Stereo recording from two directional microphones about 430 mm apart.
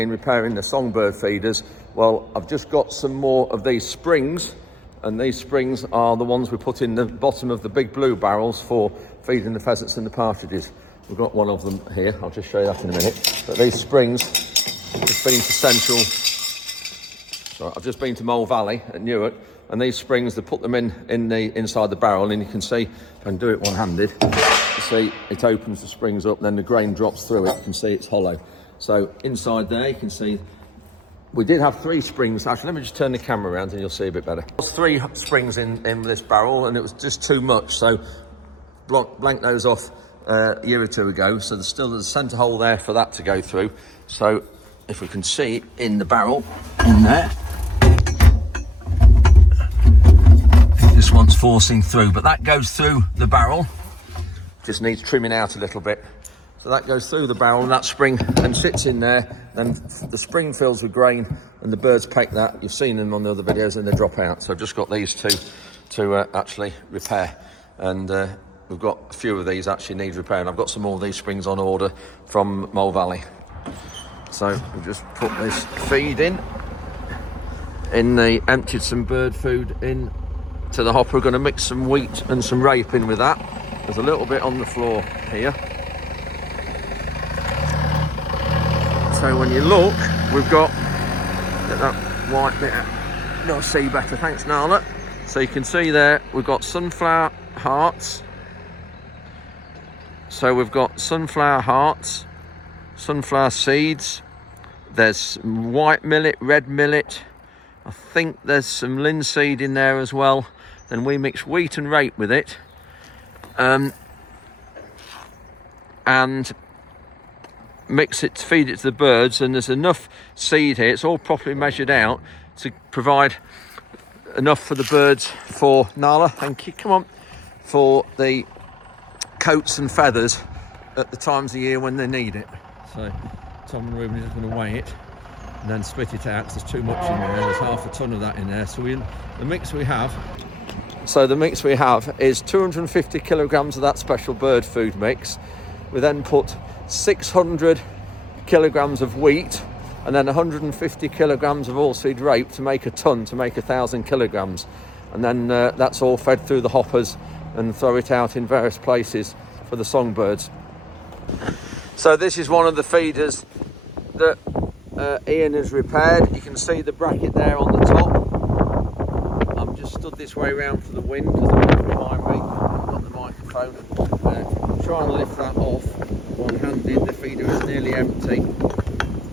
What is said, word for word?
In repairing the songbird feeders, well, I've just got some more of these springs, and these springs are the ones we put in the bottom of the big blue barrels for feeding the pheasants and the partridges. We've got one of them here, I'll just show you that in a minute. But these springs, I've just been to Central, sorry, I've just been to Mole Valley at Newark, and these springs, they put them in, in the inside the barrel, and you can see, I can do it one-handed, you see it opens the springs up, then the grain drops through it, you can see it's hollow. So inside there, you can see, we did have three springs. Actually, let me just turn the camera around and you'll see a bit better. There was three springs in, in this barrel, and it was just too much. So blanked those off uh, a year or two ago. So there's still a centre hole there for that to go through. So if we can see in the barrel, in there, this one's forcing through, but that goes through the barrel. Just needs trimming out a little bit. So that goes through the barrel, and that spring then sits in there, then the spring fills with grain, and the birds peck that. You've seen them on the other videos, and they drop out. So I've just got these two to uh, actually repair, and uh, we've got a few of these actually need repairing. I've got some more of these springs on order from Mole Valley. So we'll just put this feed in, in the emptied some bird food in to the hopper. We're going to mix some wheat and some rape in with that. There's a little bit on the floor here. So when you look, we've got, get that white bit out. You'll see better, thanks Nala. So you can see there, we've got sunflower hearts. So we've got sunflower hearts, sunflower seeds. There's white millet, red millet. I think there's some linseed in there as well. Then we mix wheat and rape with it. Um, and mix it to feed it to the birds, and there's enough seed here, it's all properly measured out to provide enough for the birds for Nala, thank you, come on, for the coats and feathers at the times of year when they need it. So Tom and Ruben are just going to weigh it and then split it out because there's too much in there. There's half a ton of that in there. So we the mix we have so the mix we have is two hundred fifty kilograms of that special bird food mix. We then put six hundred kilograms of wheat and then one hundred fifty kilograms of oilseed rape to make a ton, to make a thousand kilograms. And then uh, that's all fed through the hoppers and throw it out in various places for the songbirds. So this is one of the feeders that uh, Ian has repaired. You can see the bracket there on the top. I'm just stood this way around for the wind because the wind behind me. I've got the microphone. Uh, try and lift that off one-handed. The feeder is nearly empty.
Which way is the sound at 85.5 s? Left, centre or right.
Left.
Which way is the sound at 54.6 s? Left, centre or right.
Centre.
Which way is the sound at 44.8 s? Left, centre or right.
Centre.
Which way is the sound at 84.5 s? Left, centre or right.
Centre.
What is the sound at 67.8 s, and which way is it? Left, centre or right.
Speech, centre.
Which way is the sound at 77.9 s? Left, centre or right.
Centre.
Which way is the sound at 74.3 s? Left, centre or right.
Centre.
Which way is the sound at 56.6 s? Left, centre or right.
Centre.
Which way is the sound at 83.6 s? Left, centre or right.
Centre.